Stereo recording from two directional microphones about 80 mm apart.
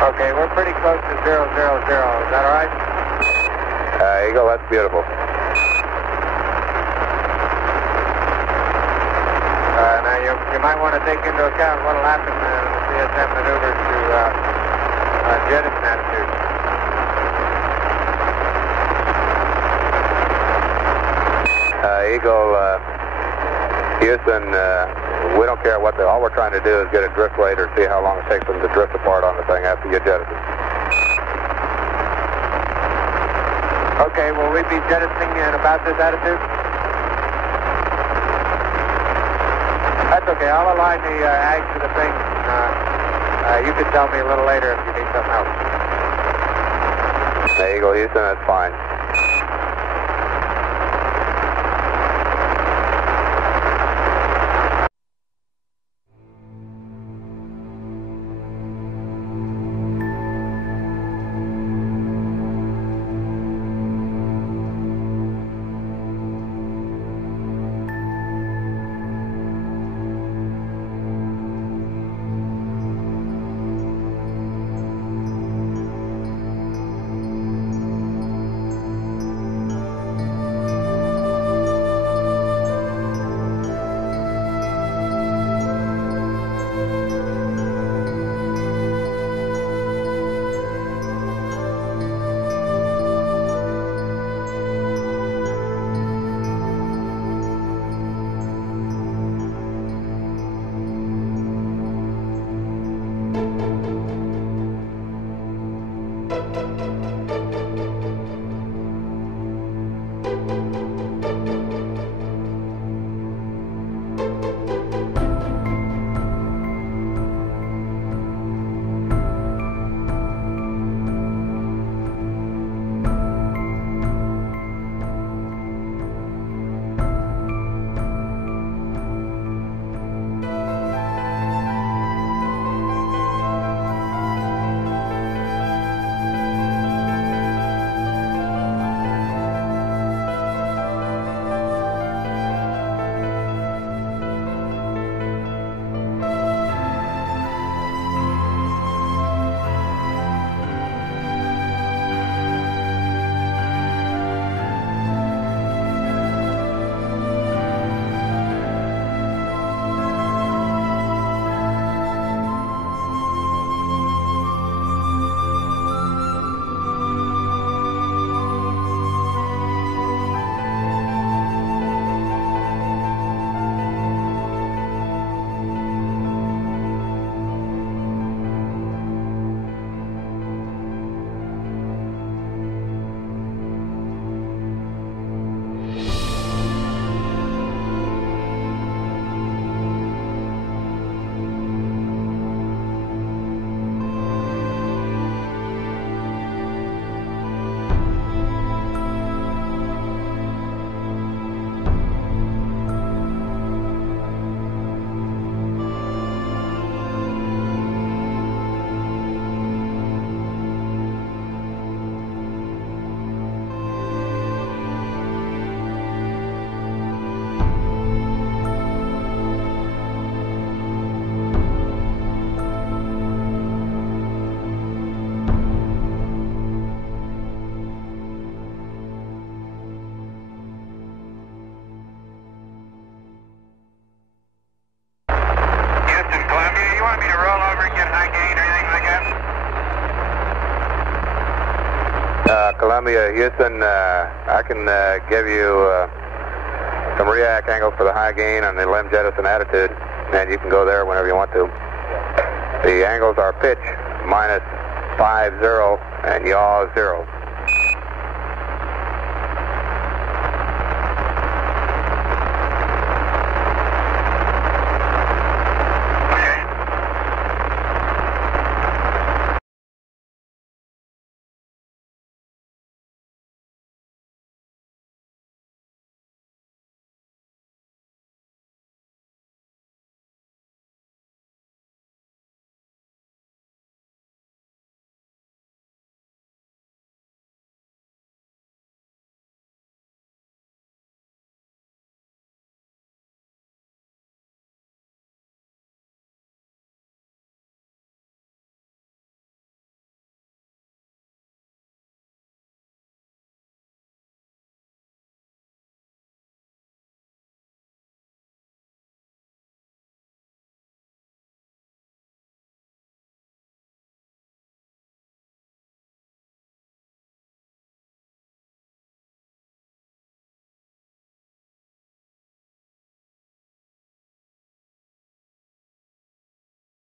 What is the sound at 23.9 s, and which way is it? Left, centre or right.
Speech, right.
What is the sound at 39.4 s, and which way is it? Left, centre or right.
Speech, right.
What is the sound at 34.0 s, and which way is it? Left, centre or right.
Speech, right.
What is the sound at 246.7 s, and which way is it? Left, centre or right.
Speech, right.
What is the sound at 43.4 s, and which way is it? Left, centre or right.
Speech, right.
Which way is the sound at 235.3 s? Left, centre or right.
Right.